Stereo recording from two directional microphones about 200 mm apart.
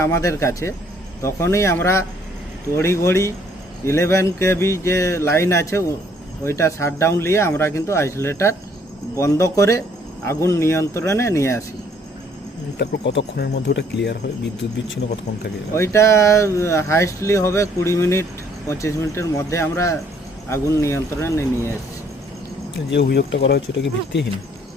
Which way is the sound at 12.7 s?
55° left (ahead or behind).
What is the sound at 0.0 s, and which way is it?
Speech, 15° left (ahead or behind).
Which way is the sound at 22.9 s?
60° left (ahead or behind).